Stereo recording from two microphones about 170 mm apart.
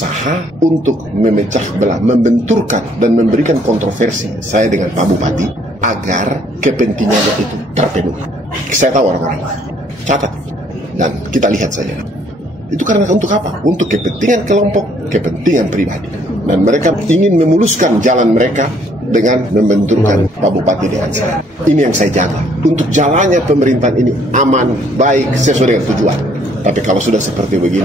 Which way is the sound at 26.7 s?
45° right (ahead or behind).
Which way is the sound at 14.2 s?
45° right (ahead or behind).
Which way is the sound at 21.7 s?
45° right (ahead or behind).